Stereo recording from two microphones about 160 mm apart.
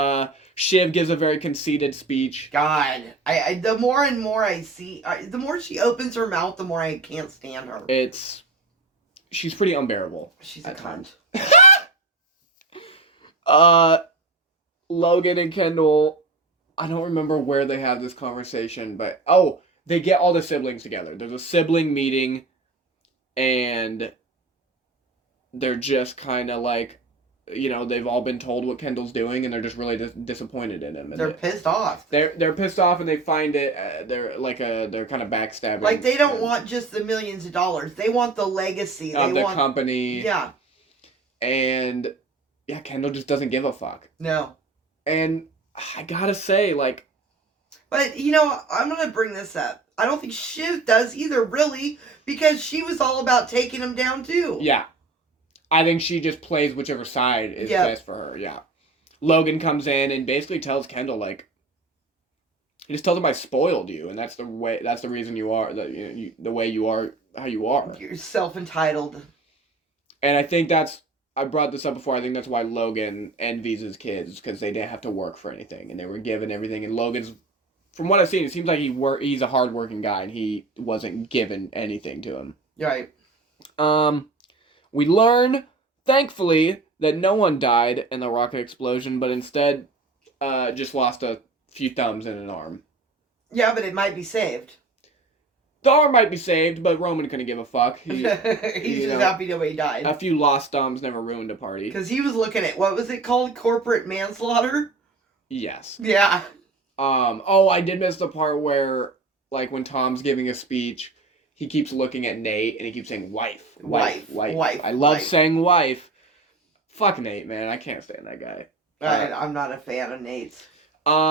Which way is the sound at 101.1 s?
45° left (ahead or behind).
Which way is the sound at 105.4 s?
40° left (ahead or behind).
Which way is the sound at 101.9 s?
5° left (ahead or behind).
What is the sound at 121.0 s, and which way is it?
Speech, 40° left (ahead or behind).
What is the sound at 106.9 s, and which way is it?
Speech, 40° left (ahead or behind).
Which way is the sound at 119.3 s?
Centre (ahead or behind).